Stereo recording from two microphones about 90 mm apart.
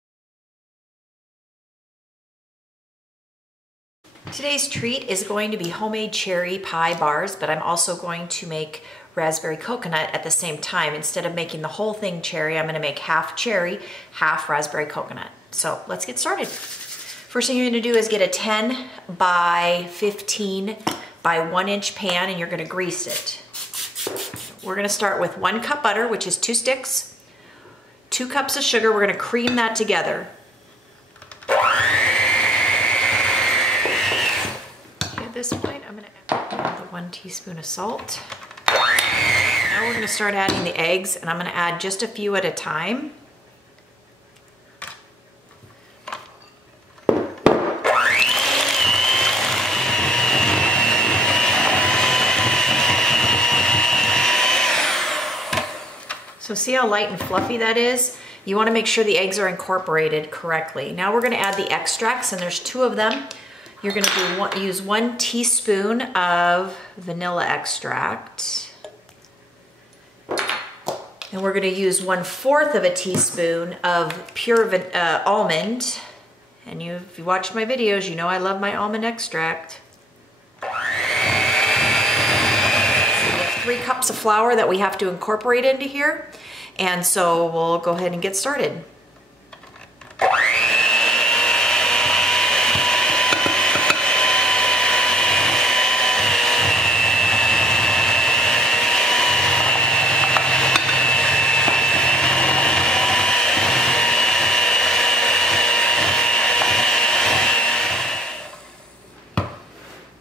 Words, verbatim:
Today's treat is going to be homemade cherry pie bars, but I'm also going to make raspberry coconut at the same time. Instead of making the whole thing cherry, I'm gonna make half cherry, half raspberry coconut. So let's get started. First thing you're gonna do is get a ten by fifteen by one inch pan, and you're gonna grease it. We're gonna start with one cup butter, which is two sticks, two cups of sugar. We're gonna cream that together. At this point, I'm gonna add the one teaspoon of salt. Now we're gonna start adding the eggs, and I'm gonna add just a few at a time. So see how light and fluffy that is? You wanna make sure the eggs are incorporated correctly. Now we're gonna add the extracts, and there's two of them. You're gonna do one, use one teaspoon of vanilla extract. And we're gonna use one fourth of a teaspoon of pure uh, almond. And you, if you watched my videos, you know I love my almond extract. So we have three cups of flour that we have to incorporate into here. And so we'll go ahead and get started.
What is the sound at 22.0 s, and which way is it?
A woman's voice, centre (ahead or behind).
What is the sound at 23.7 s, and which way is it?
Speech, centre (ahead or behind).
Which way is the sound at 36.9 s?
5° left (ahead or behind).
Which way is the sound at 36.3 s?
15° right (ahead or behind).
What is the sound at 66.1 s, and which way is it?
Speech, 5° left (ahead or behind).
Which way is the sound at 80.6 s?
5° left (ahead or behind).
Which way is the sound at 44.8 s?
15° left (ahead or behind).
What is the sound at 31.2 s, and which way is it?
Blender, 15° left (ahead or behind).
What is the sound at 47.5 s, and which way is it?
Fireworks, 10° right (ahead or behind).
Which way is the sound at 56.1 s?
10° left (ahead or behind).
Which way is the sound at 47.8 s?
5° left (ahead or behind).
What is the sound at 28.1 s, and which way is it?
A woman's voice, centre (ahead or behind).